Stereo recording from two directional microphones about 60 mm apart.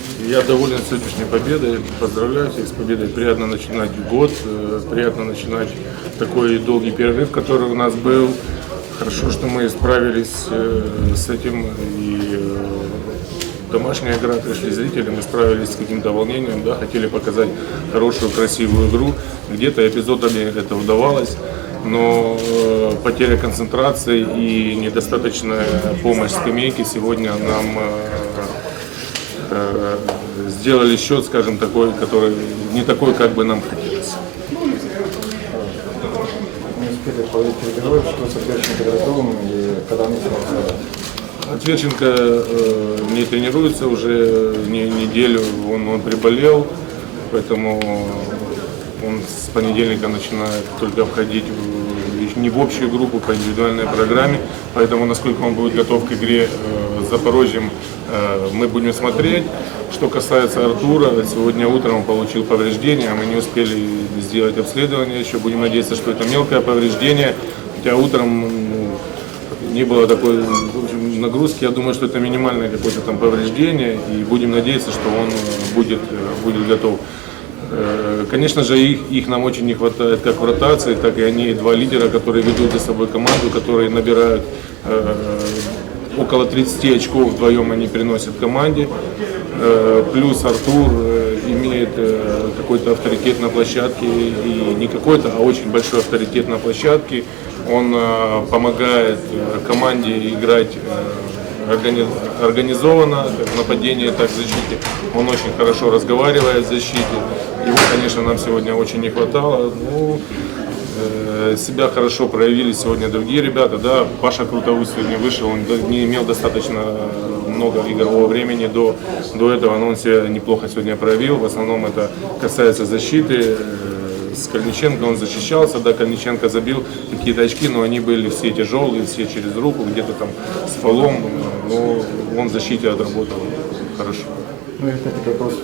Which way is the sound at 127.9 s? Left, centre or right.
Centre.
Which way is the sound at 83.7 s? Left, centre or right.
Centre.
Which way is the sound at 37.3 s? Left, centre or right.
Right.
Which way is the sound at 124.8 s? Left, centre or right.
Centre.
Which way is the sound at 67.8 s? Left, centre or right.
Centre.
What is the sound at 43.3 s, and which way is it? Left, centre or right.
A man's voice, centre.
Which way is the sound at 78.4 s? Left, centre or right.
Left.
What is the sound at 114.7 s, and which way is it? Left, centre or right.
Speech, centre.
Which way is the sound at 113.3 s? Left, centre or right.
Left.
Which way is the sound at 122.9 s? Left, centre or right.
Centre.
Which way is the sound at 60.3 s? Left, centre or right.
Centre.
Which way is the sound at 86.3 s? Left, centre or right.
Centre.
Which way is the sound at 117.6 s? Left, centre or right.
Centre.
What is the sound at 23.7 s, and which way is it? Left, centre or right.
A man's voice, centre.